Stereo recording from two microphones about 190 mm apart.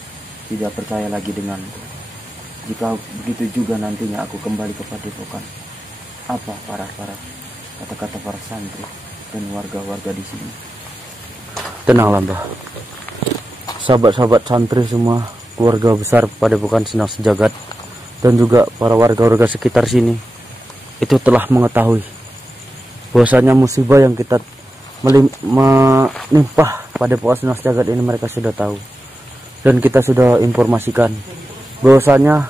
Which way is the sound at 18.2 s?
15° right (ahead or behind).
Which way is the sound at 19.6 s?
Centre (ahead or behind).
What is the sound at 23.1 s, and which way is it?
Speech, 10° right (ahead or behind).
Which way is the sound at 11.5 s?
Centre (ahead or behind).